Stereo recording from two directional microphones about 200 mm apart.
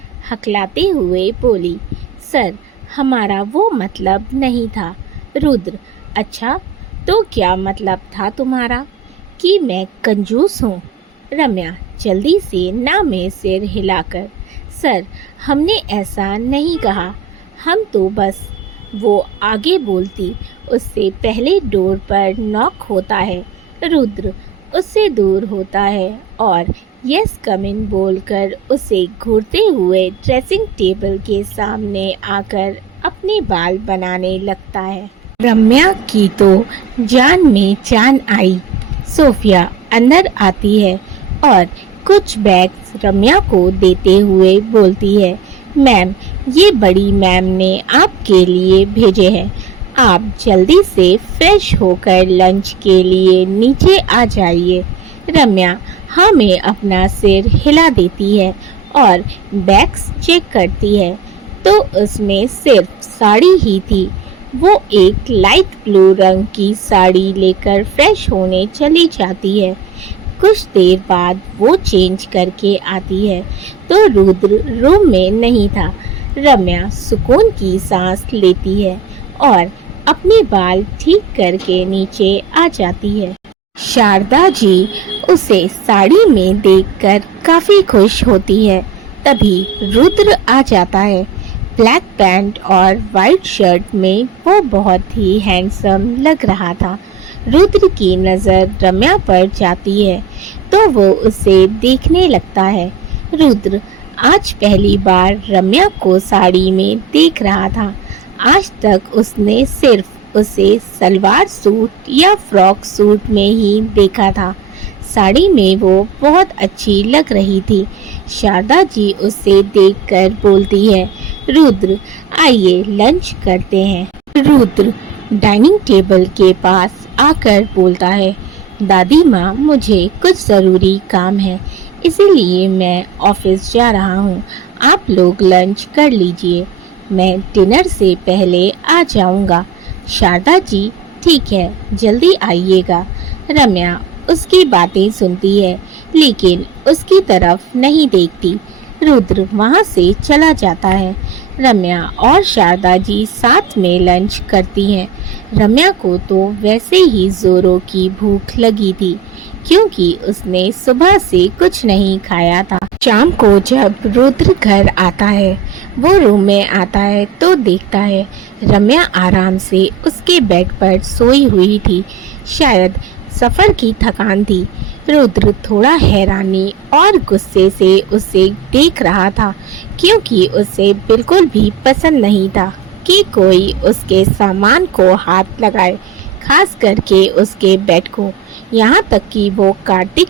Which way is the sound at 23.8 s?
35° right (ahead or behind).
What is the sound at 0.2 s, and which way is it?
A woman's voice, 35° right (ahead or behind).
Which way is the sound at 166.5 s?
40° right (ahead or behind).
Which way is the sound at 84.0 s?
45° right (ahead or behind).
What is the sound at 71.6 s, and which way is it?
A woman's voice, 30° right (ahead or behind).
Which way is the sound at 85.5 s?
40° right (ahead or behind).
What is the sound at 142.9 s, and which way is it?
A woman's voice, 40° right (ahead or behind).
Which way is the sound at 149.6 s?
40° right (ahead or behind).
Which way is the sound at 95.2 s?
40° right (ahead or behind).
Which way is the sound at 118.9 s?
40° right (ahead or behind).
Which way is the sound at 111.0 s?
35° right (ahead or behind).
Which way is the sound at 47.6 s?
35° right (ahead or behind).